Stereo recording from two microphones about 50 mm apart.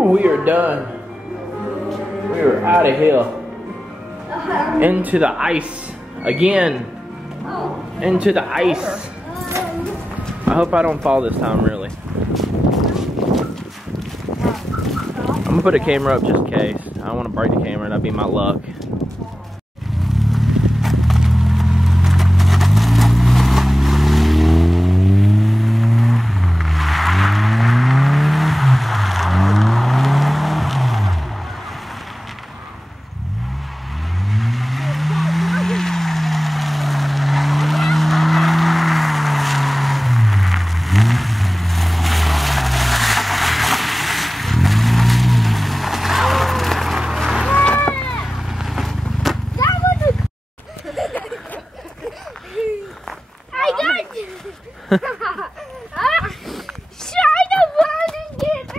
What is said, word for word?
We are done. We are out of here. Into the ice. Again. Into the ice. I hope I don't fall this time, really. I'm gonna put a camera up just in case. I don't want to break the camera, that'd be my luck. I got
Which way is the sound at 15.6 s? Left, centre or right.
Right.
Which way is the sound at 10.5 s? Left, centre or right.
Right.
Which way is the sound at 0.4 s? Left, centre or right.
Right.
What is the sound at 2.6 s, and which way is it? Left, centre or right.
A man's voice, right.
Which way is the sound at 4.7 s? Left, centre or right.
Right.